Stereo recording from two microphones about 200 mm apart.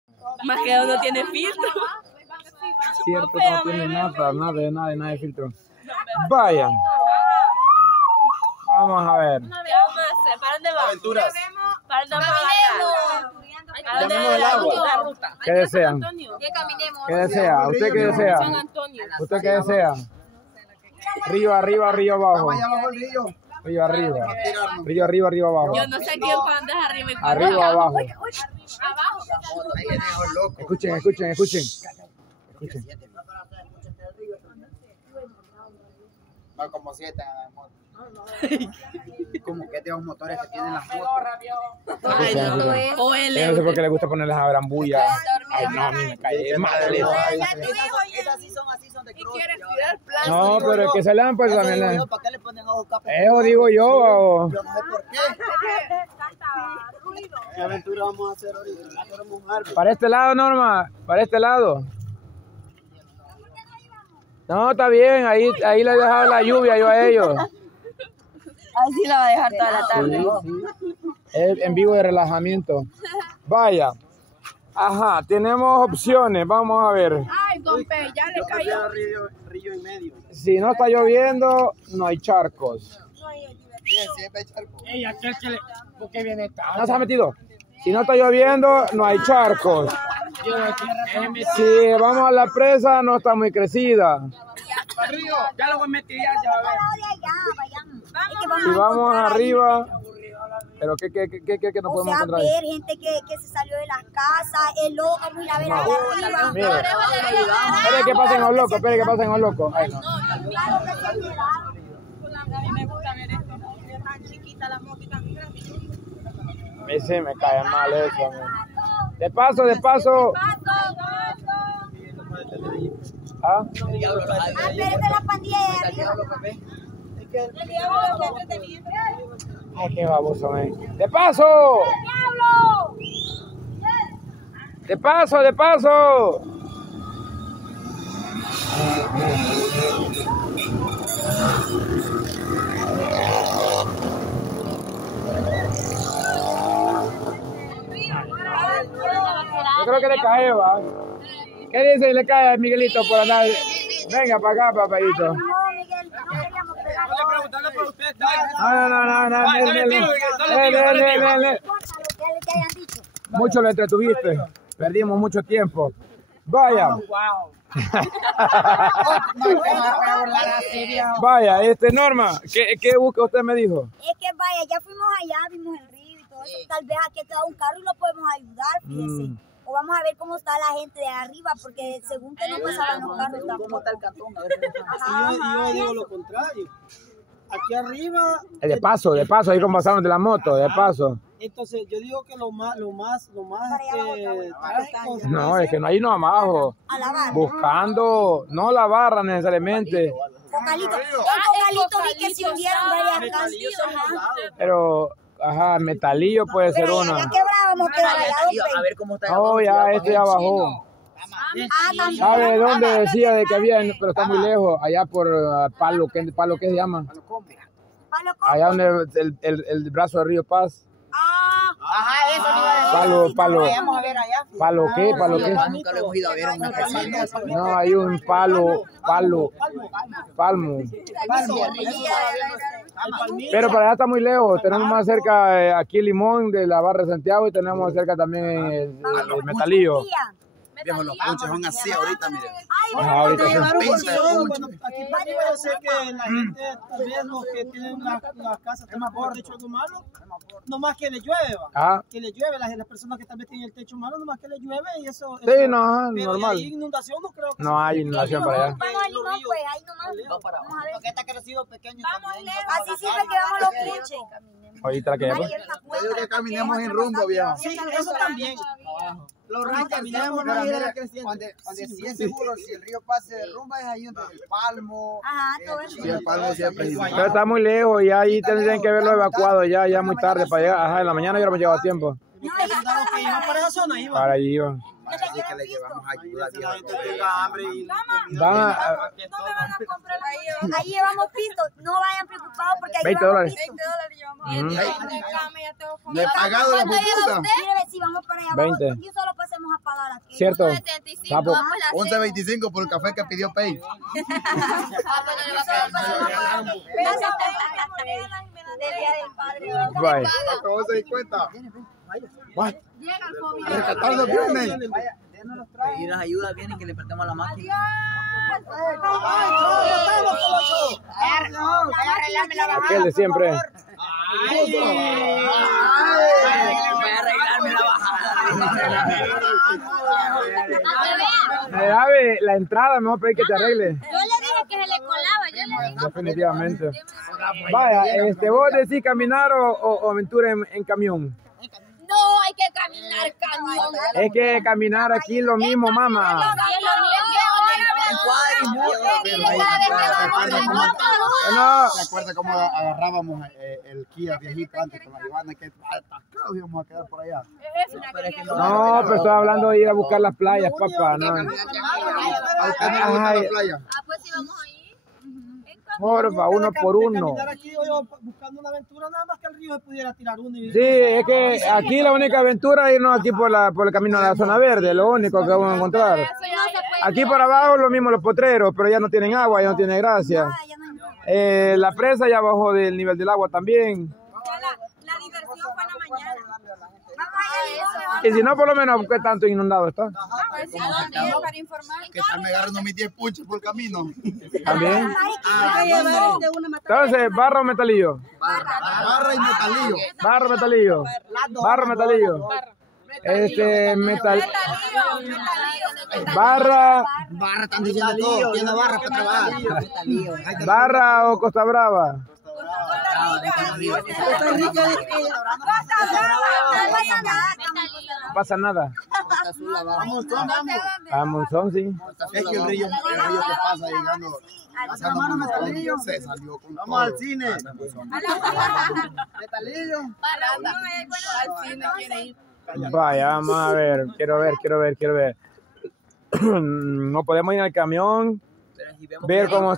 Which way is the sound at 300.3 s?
35° right (ahead or behind).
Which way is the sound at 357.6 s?
10° right (ahead or behind).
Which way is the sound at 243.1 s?
30° right (ahead or behind).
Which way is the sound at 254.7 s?
30° right (ahead or behind).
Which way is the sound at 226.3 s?
50° right (ahead or behind).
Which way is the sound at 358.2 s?
25° right (ahead or behind).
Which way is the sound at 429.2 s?
5° right (ahead or behind).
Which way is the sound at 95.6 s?
55° right (ahead or behind).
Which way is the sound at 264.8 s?
10° right (ahead or behind).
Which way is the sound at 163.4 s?
30° right (ahead or behind).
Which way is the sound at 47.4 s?
50° right (ahead or behind).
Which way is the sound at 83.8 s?
25° right (ahead or behind).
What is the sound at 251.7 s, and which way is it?
Speech, 15° right (ahead or behind).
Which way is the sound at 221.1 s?
30° left (ahead or behind).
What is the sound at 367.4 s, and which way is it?
A man's voice, 35° right (ahead or behind).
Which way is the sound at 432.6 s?
20° right (ahead or behind).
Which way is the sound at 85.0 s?
35° right (ahead or behind).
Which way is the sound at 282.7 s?
40° right (ahead or behind).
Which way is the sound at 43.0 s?
50° right (ahead or behind).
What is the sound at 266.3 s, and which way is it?
A man's voice, 90° right.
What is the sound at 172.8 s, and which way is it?
Speech, 5° right (ahead or behind).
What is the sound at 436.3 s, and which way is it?
Speech, 10° right (ahead or behind).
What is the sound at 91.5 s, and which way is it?
Speech, 25° right (ahead or behind).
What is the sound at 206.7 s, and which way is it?
Speech, 20° right (ahead or behind).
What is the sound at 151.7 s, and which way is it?
A man's voice, 20° right (ahead or behind).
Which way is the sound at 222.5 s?
30° right (ahead or behind).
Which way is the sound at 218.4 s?
20° right (ahead or behind).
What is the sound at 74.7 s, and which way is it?
Speech, 10° right (ahead or behind).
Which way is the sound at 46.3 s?
30° right (ahead or behind).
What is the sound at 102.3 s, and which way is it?
Speech, 5° right (ahead or behind).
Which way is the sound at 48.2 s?
75° right (ahead or behind).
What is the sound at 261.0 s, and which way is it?
Speech, 35° right (ahead or behind).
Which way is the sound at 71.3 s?
25° right (ahead or behind).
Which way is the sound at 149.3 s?
30° left (ahead or behind).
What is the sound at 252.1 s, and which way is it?
Speech, 30° right (ahead or behind).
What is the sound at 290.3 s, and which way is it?
Speech, 10° left (ahead or behind).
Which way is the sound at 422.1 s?
90° right.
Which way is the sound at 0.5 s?
35° right (ahead or behind).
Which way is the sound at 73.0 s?
Centre (ahead or behind).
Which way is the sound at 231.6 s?
15° right (ahead or behind).